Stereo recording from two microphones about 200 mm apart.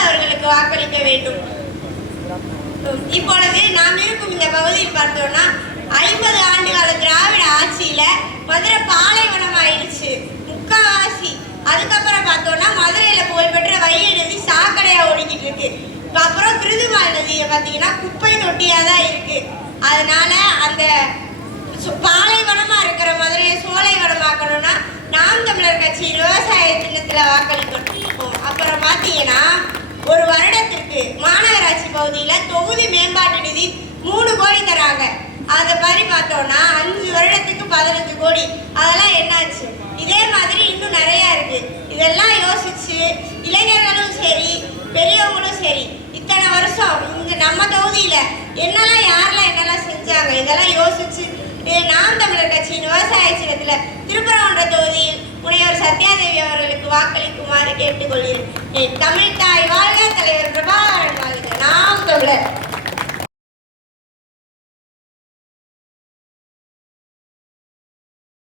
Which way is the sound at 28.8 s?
25° left (ahead or behind).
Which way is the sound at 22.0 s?
25° left (ahead or behind).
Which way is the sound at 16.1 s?
25° left (ahead or behind).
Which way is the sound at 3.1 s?
25° left (ahead or behind).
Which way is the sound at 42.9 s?
25° left (ahead or behind).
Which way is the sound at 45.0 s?
25° left (ahead or behind).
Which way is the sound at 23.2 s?
25° left (ahead or behind).